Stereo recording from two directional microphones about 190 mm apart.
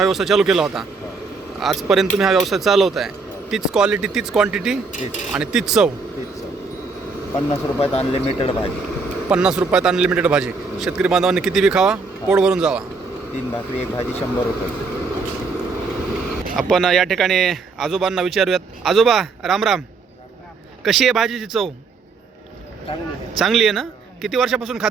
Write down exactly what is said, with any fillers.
व्यवसाय चालू केला होता, आजपर्यंत तुम्ही हा व्यवसाय चालवताय, तीच क्वालिटी, तीच क्वांटिटी आणि तीच चव. पन्नास रुपयात अनलिमिटेड भाजी, पन्नास रुपयात अनलिमिटेड भाजी. शेतकरी बांधवांनी किती बी खावा, पोट भरून जावा. तीन भाकरी एक भाजी शंभर रुपये. आपण या ठिकाणी आजोबांना विचारूयात. आजोबा राम राम, कशी आहे भाजीची चव? चांगली आहे ना? किती वर्षापासून खात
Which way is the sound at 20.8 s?
Centre (ahead or behind).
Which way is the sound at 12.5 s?
5° right (ahead or behind).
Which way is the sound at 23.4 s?
Centre (ahead or behind).